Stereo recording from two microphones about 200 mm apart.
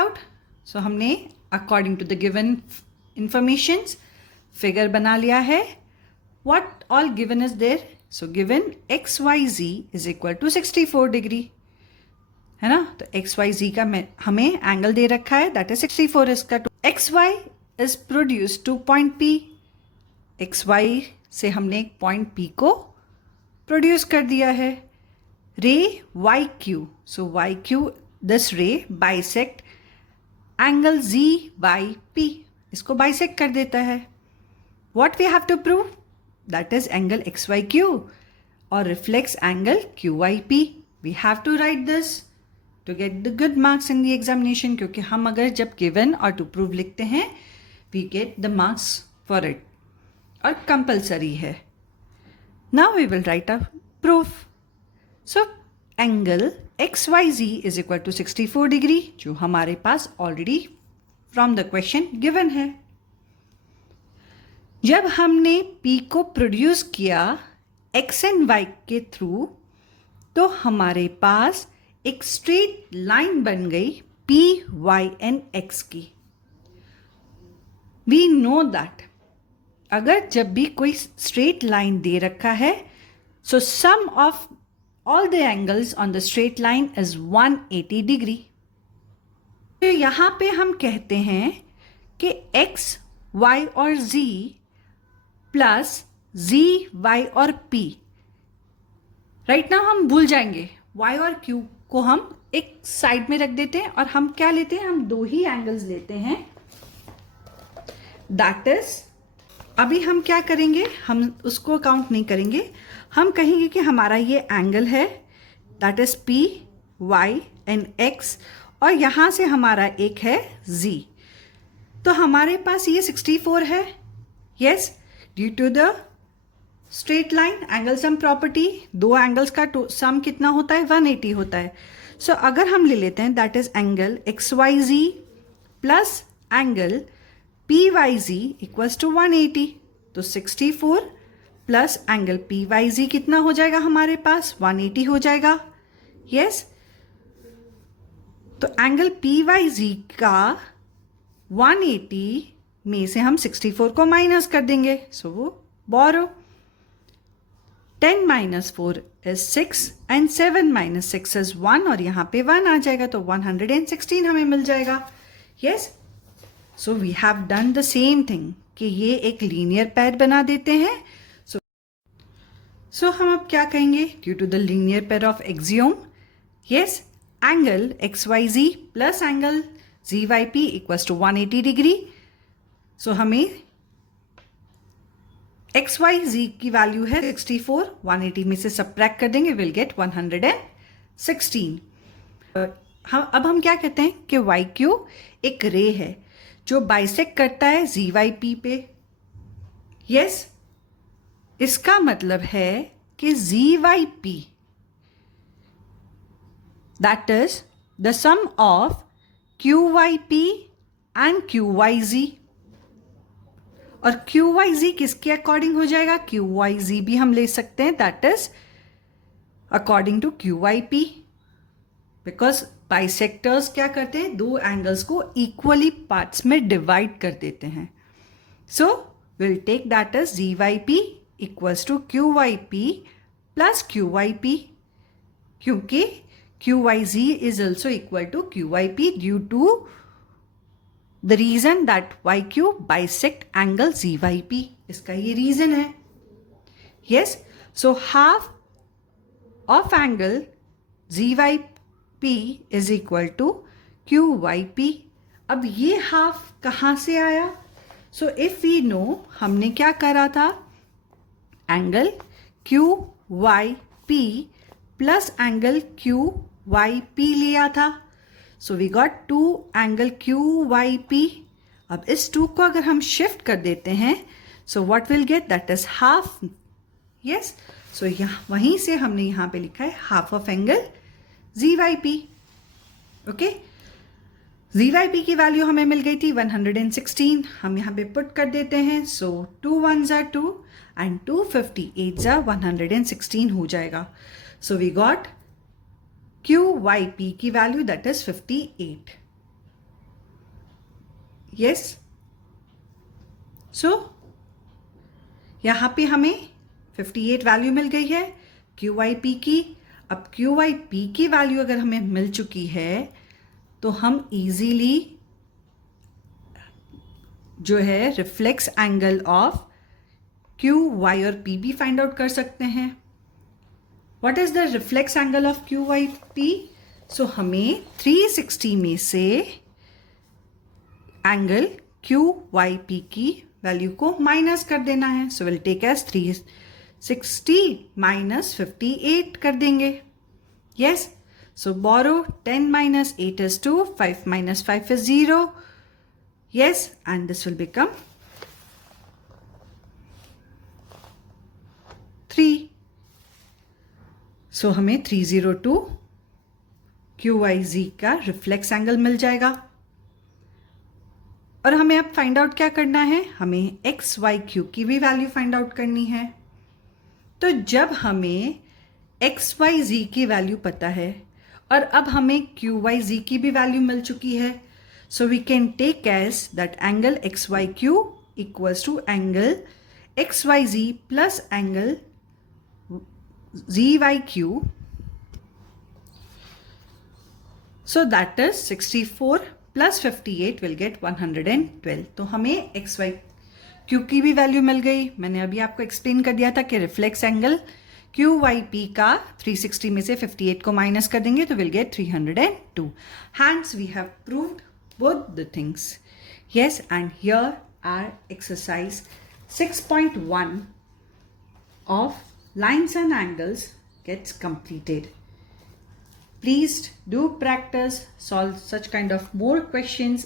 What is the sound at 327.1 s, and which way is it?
Speech, 50° left (ahead or behind).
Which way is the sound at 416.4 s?
45° left (ahead or behind).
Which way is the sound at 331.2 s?
55° left (ahead or behind).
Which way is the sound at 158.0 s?
55° left (ahead or behind).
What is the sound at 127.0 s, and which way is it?
A woman's voice, 50° left (ahead or behind).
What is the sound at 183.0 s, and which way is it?
A woman's voice, 55° left (ahead or behind).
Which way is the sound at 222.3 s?
55° left (ahead or behind).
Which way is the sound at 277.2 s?
50° left (ahead or behind).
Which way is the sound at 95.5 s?
55° left (ahead or behind).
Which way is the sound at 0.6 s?
50° left (ahead or behind).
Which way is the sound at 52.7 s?
55° left (ahead or behind).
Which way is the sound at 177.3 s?
55° left (ahead or behind).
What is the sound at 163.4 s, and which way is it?
A woman's voice, 55° left (ahead or behind).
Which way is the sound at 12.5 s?
50° left (ahead or behind).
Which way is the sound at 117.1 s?
60° left (ahead or behind).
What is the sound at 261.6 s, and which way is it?
A woman's voice, 55° left (ahead or behind).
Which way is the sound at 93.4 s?
55° left (ahead or behind).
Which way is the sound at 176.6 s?
55° left (ahead or behind).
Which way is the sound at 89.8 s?
55° left (ahead or behind).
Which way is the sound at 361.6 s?
55° left (ahead or behind).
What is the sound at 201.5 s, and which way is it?
A woman's voice, 55° left (ahead or behind).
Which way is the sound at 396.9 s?
55° left (ahead or behind).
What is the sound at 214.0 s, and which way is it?
A woman's voice, 60° left (ahead or behind).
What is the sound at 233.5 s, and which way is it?
A woman's voice, 55° left (ahead or behind).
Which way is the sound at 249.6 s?
55° left (ahead or behind).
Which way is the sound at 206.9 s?
60° left (ahead or behind).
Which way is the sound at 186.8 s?
55° left (ahead or behind).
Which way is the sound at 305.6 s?
50° left (ahead or behind).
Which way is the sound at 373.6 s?
55° left (ahead or behind).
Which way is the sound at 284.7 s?
55° left (ahead or behind).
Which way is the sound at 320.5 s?
55° left (ahead or behind).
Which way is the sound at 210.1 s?
60° left (ahead or behind).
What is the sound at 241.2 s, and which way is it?
A woman's voice, 60° left (ahead or behind).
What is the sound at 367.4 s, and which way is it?
A woman's voice, 55° left (ahead or behind).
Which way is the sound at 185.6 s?
55° left (ahead or behind).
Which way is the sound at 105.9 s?
25° left (ahead or behind).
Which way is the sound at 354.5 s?
50° left (ahead or behind).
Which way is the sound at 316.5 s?
50° left (ahead or behind).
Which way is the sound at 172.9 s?
50° left (ahead or behind).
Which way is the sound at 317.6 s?
60° left (ahead or behind).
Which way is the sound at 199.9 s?
55° left (ahead or behind).